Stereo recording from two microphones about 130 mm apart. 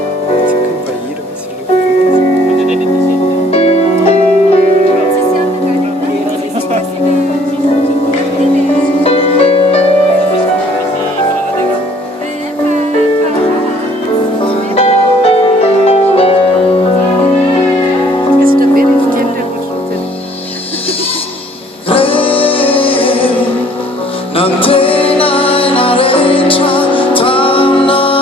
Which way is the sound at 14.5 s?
50° left (ahead or behind).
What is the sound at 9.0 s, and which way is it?
Music, 45° left (ahead or behind).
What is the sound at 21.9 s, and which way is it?
Music, 45° left (ahead or behind).